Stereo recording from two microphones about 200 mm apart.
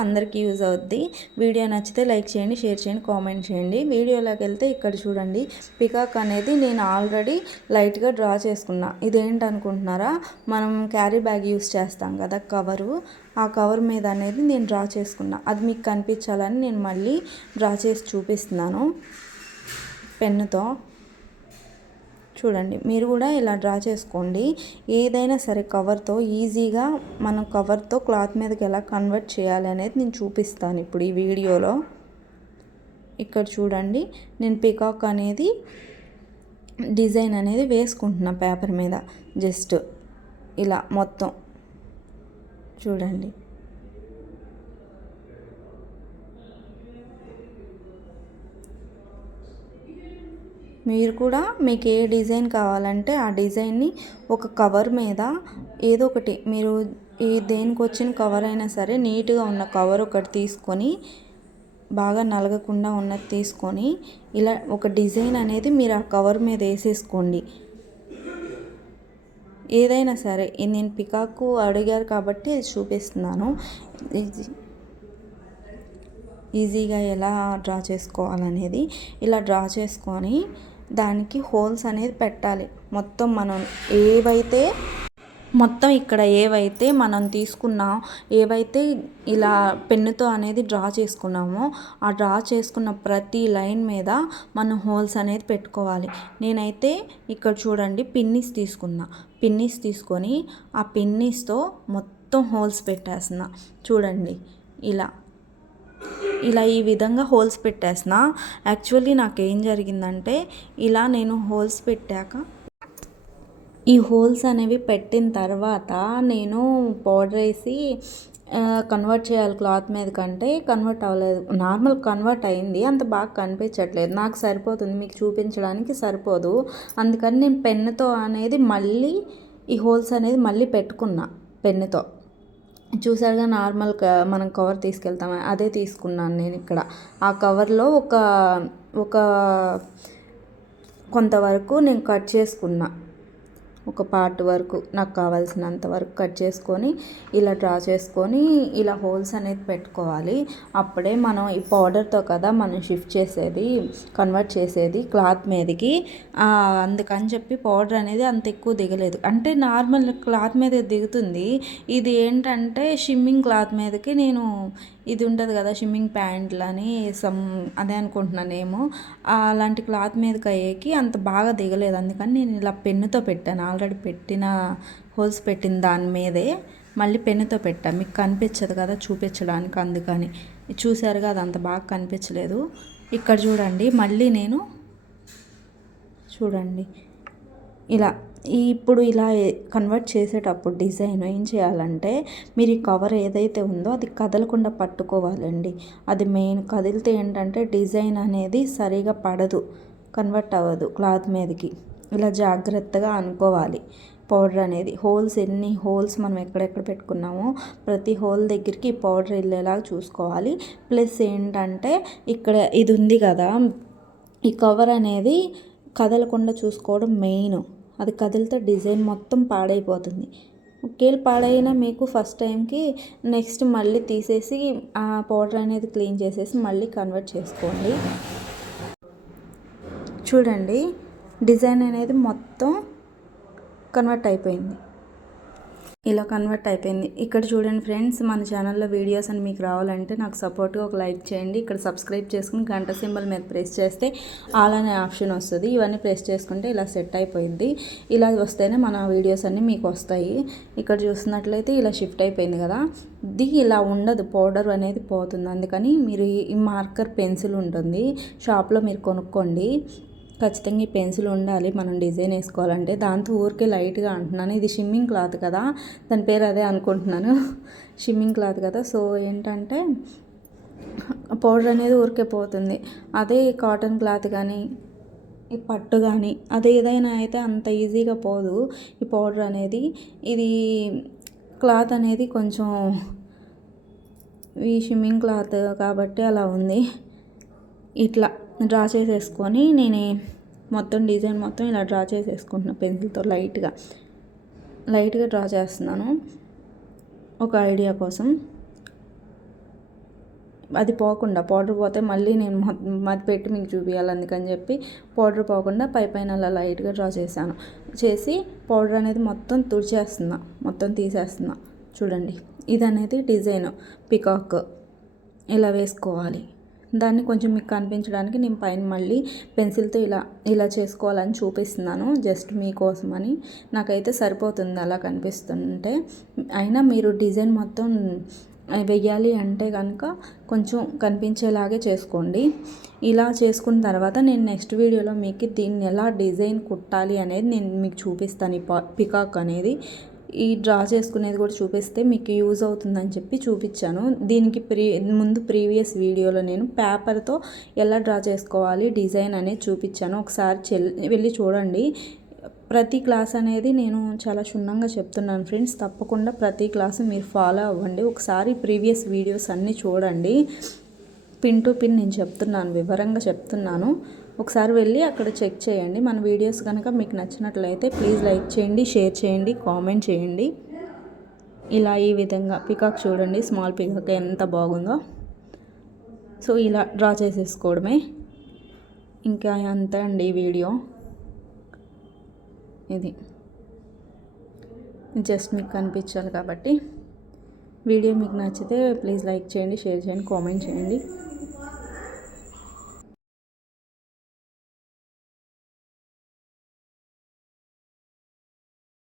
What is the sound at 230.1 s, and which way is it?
A woman's voice, 20° right (ahead or behind).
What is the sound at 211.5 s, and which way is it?
A woman's voice, 25° right (ahead or behind).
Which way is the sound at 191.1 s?
25° right (ahead or behind).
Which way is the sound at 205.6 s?
25° right (ahead or behind).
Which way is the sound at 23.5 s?
25° right (ahead or behind).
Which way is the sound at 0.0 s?
30° right (ahead or behind).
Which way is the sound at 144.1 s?
20° right (ahead or behind).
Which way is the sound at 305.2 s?
20° right (ahead or behind).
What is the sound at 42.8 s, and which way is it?
A woman's voice, 20° right (ahead or behind).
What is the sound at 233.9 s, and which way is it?
A woman's voice, 20° right (ahead or behind).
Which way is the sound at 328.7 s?
20° right (ahead or behind).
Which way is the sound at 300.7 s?
20° right (ahead or behind).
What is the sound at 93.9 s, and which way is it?
A woman's voice, 25° right (ahead or behind).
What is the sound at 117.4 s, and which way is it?
A woman's voice, 25° right (ahead or behind).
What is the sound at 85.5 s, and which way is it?
A woman's voice, 35° right (ahead or behind).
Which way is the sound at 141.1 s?
15° right (ahead or behind).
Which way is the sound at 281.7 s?
20° right (ahead or behind).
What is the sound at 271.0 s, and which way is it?
A woman's voice, 15° right (ahead or behind).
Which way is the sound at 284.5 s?
20° right (ahead or behind).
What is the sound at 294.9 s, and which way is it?
Speech, 25° right (ahead or behind).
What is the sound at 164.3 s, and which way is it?
A woman's voice, 25° right (ahead or behind).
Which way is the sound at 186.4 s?
20° right (ahead or behind).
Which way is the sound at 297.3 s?
25° right (ahead or behind).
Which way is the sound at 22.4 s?
25° right (ahead or behind).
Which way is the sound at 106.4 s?
30° right (ahead or behind).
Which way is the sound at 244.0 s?
30° right (ahead or behind).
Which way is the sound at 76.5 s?
25° right (ahead or behind).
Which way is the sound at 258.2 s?
20° right (ahead or behind).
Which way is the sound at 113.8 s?
30° right (ahead or behind).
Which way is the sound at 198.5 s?
5° right (ahead or behind).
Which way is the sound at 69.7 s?
25° right (ahead or behind).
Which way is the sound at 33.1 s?
25° right (ahead or behind).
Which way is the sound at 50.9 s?
20° right (ahead or behind).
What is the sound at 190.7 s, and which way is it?
A woman's voice, 5° right (ahead or behind).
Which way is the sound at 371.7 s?
30° right (ahead or behind).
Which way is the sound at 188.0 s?
25° right (ahead or behind).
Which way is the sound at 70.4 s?
25° right (ahead or behind).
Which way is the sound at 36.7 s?
20° right (ahead or behind).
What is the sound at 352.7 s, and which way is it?
A woman's voice, 25° right (ahead or behind).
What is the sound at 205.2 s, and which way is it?
A woman's voice, 5° right (ahead or behind).